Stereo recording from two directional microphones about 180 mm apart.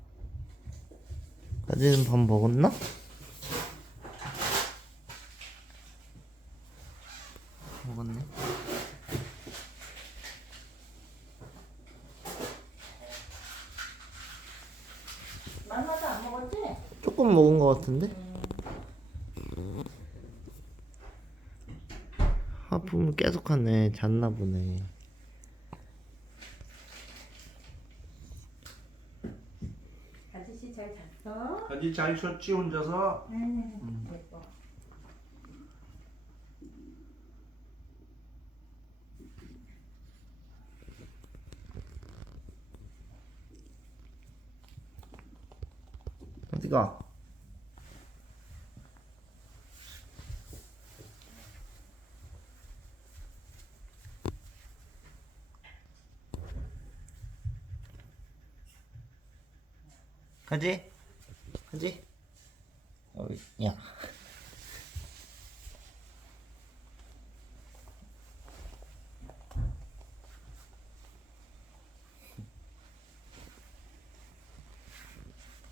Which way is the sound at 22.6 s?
Centre (ahead or behind).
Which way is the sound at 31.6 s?
25° right (ahead or behind).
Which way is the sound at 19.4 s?
90° left.